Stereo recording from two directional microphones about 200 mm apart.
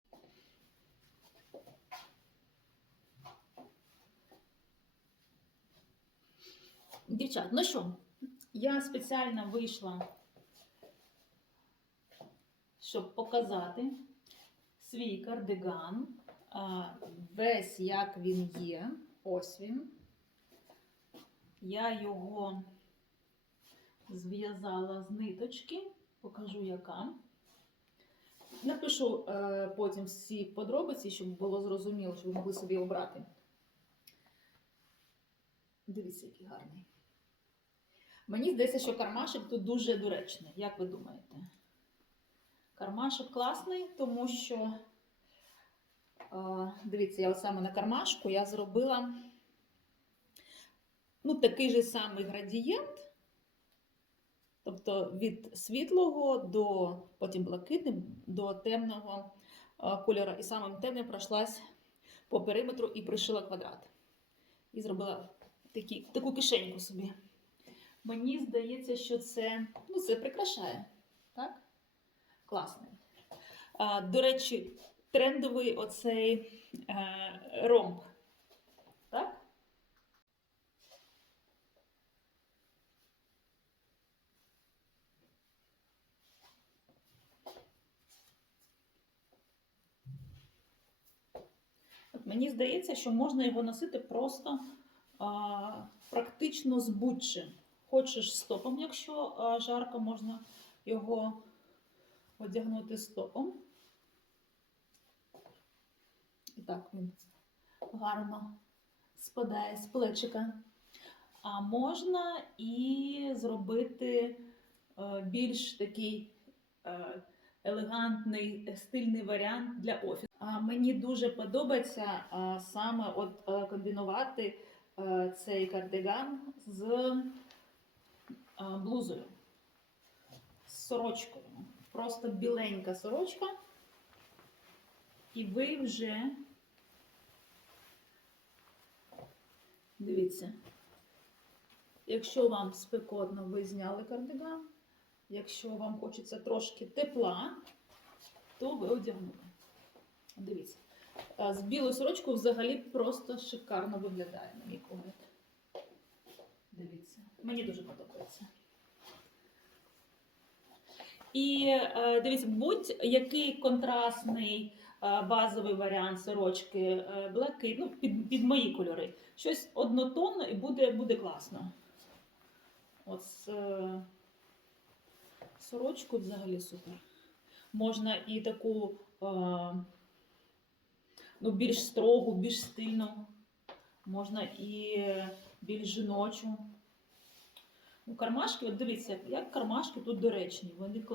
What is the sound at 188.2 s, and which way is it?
Speech, 25° left (ahead or behind).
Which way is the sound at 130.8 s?
20° left (ahead or behind).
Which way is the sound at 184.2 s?
25° left (ahead or behind).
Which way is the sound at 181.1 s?
30° left (ahead or behind).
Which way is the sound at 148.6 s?
30° left (ahead or behind).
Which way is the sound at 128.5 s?
25° left (ahead or behind).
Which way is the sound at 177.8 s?
30° left (ahead or behind).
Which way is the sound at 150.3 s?
25° left (ahead or behind).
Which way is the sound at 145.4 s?
25° left (ahead or behind).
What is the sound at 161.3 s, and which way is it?
Speech, 25° left (ahead or behind).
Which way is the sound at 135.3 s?
20° left (ahead or behind).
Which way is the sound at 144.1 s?
20° left (ahead or behind).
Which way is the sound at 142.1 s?
30° left (ahead or behind).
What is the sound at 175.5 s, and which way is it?
Speech, 30° left (ahead or behind).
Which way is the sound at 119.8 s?
20° left (ahead or behind).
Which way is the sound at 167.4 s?
25° left (ahead or behind).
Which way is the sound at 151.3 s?
30° left (ahead or behind).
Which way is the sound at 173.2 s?
25° left (ahead or behind).